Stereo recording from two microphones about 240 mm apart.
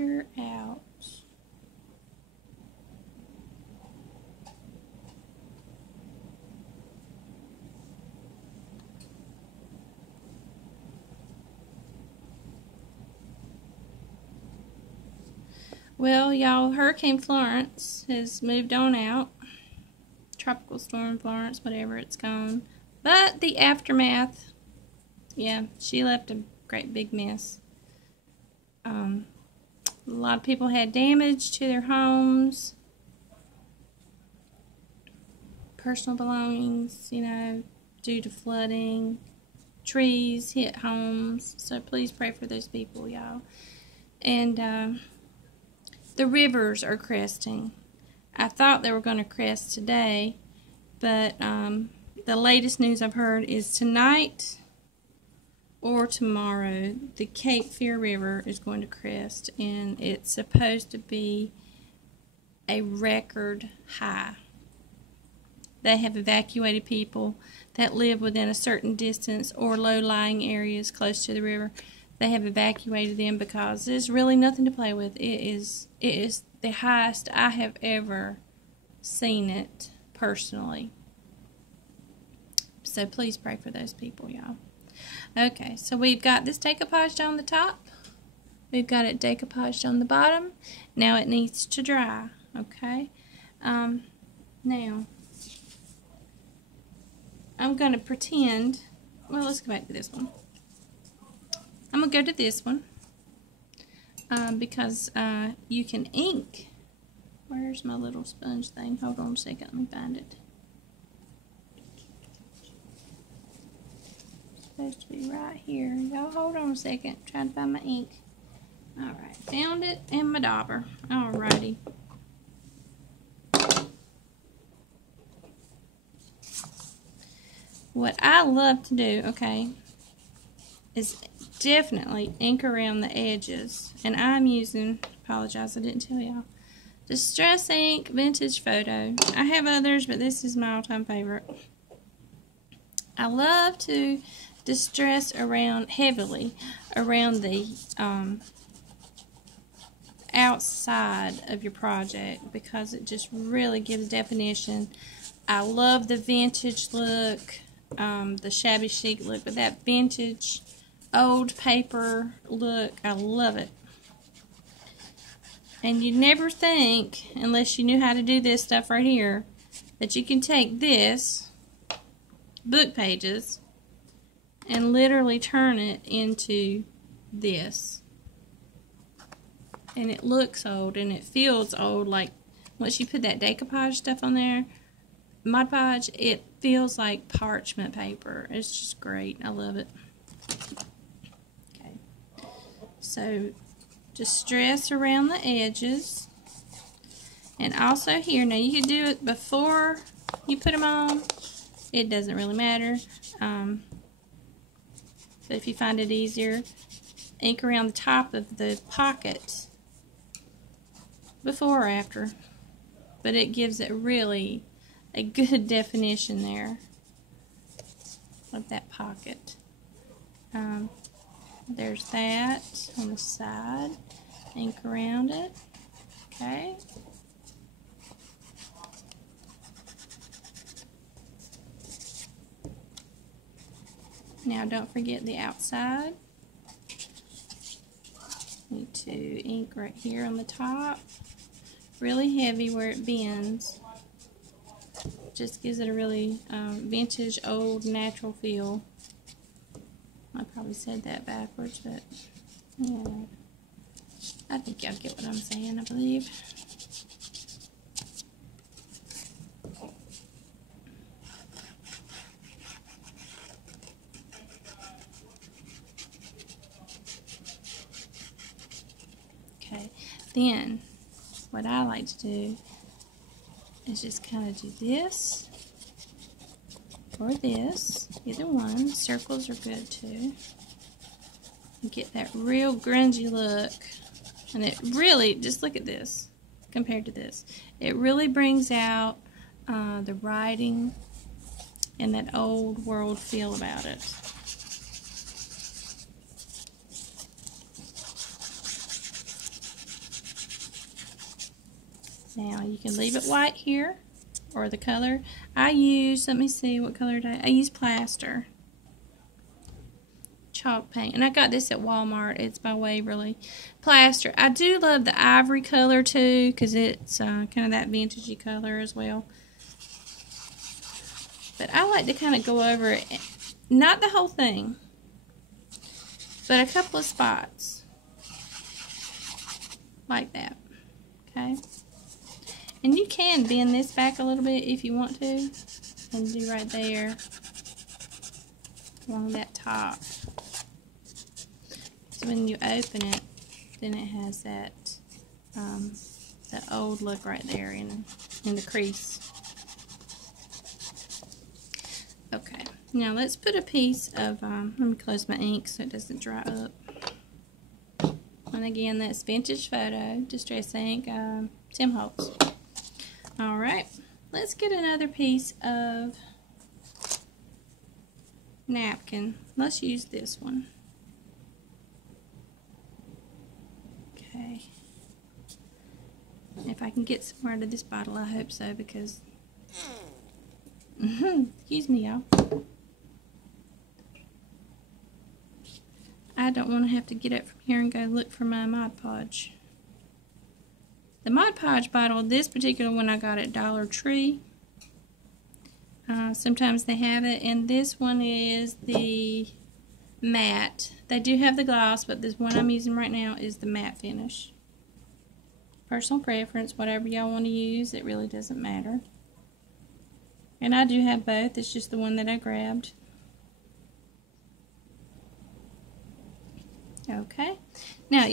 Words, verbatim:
center out. Well, y'all, Hurricane Florence has moved on out. Tropical Storm Florence, whatever, it's gone. But the aftermath, yeah, she left a great big mess. Um, a lot of people had damage to their homes, personal belongings, you know, due to flooding. Trees hit homes, so please pray for those people, y'all. And uh, the rivers are cresting. I thought they were going to crest today, but um, the latest news I've heard is tonight or tomorrow the Cape Fear River is going to crest, and it's supposed to be a record high. They have evacuated people that live within a certain distance or low-lying areas close to the river. They have evacuated them because there's really nothing to play with. It is, it is the highest I have ever seen it personally. So please pray for those people, y'all. Okay, so we've got this decoupaged on the top. We've got it decoupaged on the bottom. Now it needs to dry, okay? Um, now, I'm going to pretend, well, let's go back to this one. I'm going to go to this one uh, because uh, you can ink. Where's my little sponge thing? Hold on a second, let me find it. It's supposed to be right here. Y'all hold on a second, I'm trying to find my ink. Alright, found it and my dauber. Alrighty. What I love to do, okay, is definitely ink around the edges. And I'm using, apologize, I didn't tell y'all, Distress Ink Vintage Photo. I have others, but this is my all-time favorite. I love to distress around, heavily, around the um, outside of your project because it just really gives definition. I love the vintage look. Um, the shabby chic look, but that vintage old paper look, I love it. And you never think, unless you knew how to do this stuff right here, that you can take this, book pages, and literally turn it into this. And it looks old, and it feels old, like once you put that decoupage stuff on there, Mod Podge, it feels like parchment paper. It's just great. I love it. Okay. So, distress around the edges. And also here, now you can do it before you put them on. It doesn't really matter. Um, but if you find it easier, ink around the top of the pocket before or after, but it gives it really a good definition there of that pocket. Um, there's that on the side, ink around it, okay. Now don't forget the outside. Need to ink right here on the top. Really heavy where it bends. Just gives it a really um, vintage, old, natural feel. I probably said that backwards, but yeah. I think y'all get what I'm saying, I believe. Okay, then what I like to do is just kind of do this or this, either one. Circles are good too. You get that real grungy look, and it really, just look at this compared to this. It really brings out uh, the writing and that old world feel about it. Now you can leave it white here, or the color. I use, let me see, what color did I, I use plaster. Chalk paint. And I got this at Walmart. It's by Waverly. Plaster. I do love the ivory color too, because it's uh, kind of that vintagey color as well. But I like to kind of go over it, not the whole thing, but a couple of spots. Like that. Okay? And you can bend this back a little bit if you want to, and do right there along that top. So when you open it, then it has that um, that old look right there in in the crease. Okay, now let's put a piece of. Um, let me close my ink so it doesn't dry up. And again, that's Vintage Photo Distress Ink, um, Tim Holtz. Alright, let's get another piece of napkin. Let's use this one. Okay. If I can get some more out of this bottle, I hope so, because excuse me, y'all. I don't want to have to get up from here and go look for my Mod Podge. The Mod Podge bottle, this particular one I got at Dollar Tree. Uh, sometimes they have it, and this one is the matte. They do have the gloss, but this one I'm using right now is the matte finish. Personal preference, whatever y'all want to use, it really doesn't matter. And I do have both, it's just the one that I grabbed. Okay, now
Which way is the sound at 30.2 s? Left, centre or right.
Left.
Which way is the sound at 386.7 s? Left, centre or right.
Left.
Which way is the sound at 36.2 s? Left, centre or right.
Left.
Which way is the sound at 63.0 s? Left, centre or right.
Left.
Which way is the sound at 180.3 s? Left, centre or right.
Left.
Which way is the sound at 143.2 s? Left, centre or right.
Left.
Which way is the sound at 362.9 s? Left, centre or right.
Left.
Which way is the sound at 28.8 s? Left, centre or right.
Left.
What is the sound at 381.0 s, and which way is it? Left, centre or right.
Speech, left.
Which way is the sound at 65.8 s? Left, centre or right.
Left.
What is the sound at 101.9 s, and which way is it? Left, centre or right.
Speech, left.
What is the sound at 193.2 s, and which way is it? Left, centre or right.
A woman's voice, left.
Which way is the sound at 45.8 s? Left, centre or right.
Left.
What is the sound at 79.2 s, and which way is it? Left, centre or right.
A woman's voice, left.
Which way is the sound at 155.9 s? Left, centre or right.
Left.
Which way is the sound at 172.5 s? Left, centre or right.
Left.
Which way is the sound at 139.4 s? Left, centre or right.
Left.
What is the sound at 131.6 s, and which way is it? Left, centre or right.
Speech, left.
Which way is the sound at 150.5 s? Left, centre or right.
Left.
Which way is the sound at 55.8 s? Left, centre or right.
Left.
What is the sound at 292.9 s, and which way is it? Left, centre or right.
Speech, left.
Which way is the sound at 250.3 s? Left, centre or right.
Left.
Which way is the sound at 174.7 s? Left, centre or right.
Left.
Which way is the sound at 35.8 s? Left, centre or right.
Left.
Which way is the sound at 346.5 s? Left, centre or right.
Left.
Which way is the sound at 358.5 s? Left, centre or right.
Left.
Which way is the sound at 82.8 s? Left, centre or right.
Left.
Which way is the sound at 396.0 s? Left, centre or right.
Left.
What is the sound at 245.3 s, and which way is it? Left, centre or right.
Speech, left.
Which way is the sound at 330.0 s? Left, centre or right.
Left.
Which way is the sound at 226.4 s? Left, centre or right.
Left.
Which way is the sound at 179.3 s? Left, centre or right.
Centre.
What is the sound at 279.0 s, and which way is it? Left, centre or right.
Speech, left.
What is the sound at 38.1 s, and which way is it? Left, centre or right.
Speech, left.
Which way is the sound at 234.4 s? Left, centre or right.
Left.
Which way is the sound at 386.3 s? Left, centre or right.
Left.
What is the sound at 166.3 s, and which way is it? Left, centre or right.
Speech, left.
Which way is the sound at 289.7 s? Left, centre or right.
Left.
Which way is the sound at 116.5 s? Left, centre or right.
Left.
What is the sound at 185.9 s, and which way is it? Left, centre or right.
A woman's voice, left.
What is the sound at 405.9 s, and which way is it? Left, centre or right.
Speech, left.